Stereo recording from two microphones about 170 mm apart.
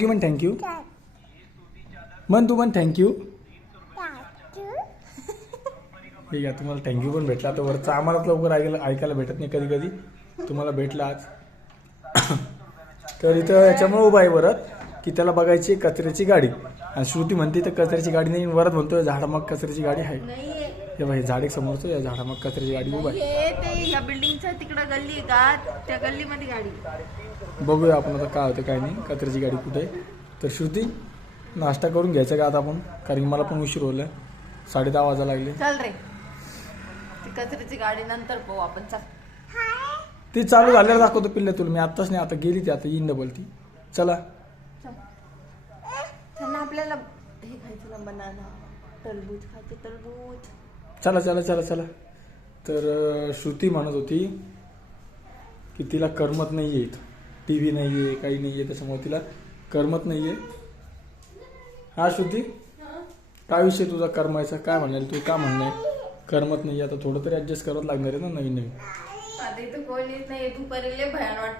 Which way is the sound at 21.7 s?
25° left (ahead or behind).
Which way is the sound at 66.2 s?
45° left (ahead or behind).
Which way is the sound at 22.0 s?
10° left (ahead or behind).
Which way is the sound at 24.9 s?
55° right (ahead or behind).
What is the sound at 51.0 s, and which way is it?
Speech, 10° left (ahead or behind).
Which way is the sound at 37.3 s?
15° right (ahead or behind).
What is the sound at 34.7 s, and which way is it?
A man's voice, 25° left (ahead or behind).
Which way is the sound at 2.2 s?
20° left (ahead or behind).